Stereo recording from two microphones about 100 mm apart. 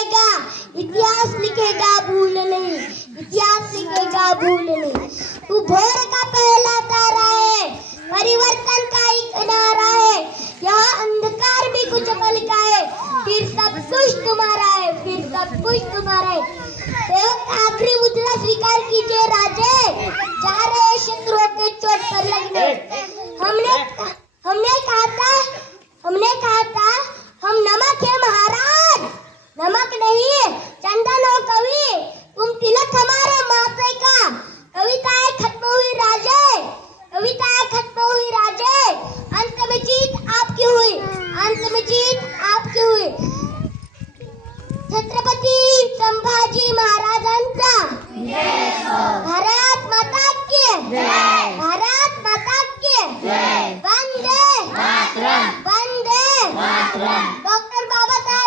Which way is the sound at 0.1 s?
20° right (ahead or behind).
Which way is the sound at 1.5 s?
15° left (ahead or behind).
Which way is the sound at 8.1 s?
20° right (ahead or behind).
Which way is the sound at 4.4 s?
30° left (ahead or behind).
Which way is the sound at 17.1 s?
25° right (ahead or behind).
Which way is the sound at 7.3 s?
20° right (ahead or behind).